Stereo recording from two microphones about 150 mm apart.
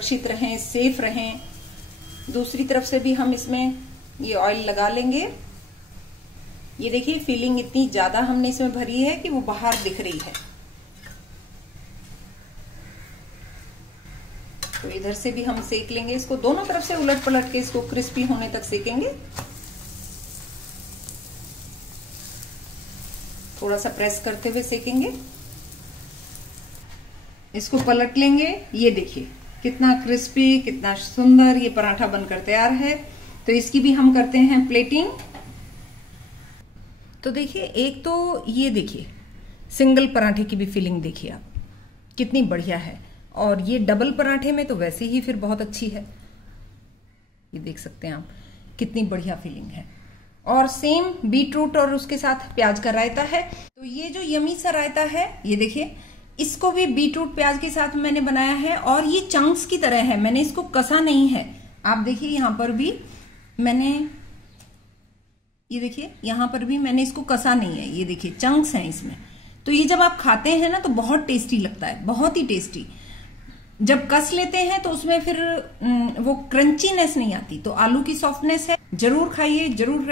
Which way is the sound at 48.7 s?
70° left (ahead or behind).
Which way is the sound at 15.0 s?
45° left (ahead or behind).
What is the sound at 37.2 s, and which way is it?
A woman's voice, 90° left.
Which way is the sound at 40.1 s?
90° left.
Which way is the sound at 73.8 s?
60° left (ahead or behind).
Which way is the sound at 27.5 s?
60° left (ahead or behind).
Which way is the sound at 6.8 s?
45° left (ahead or behind).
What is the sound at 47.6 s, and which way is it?
A woman's voice, 90° left.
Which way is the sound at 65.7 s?
55° left (ahead or behind).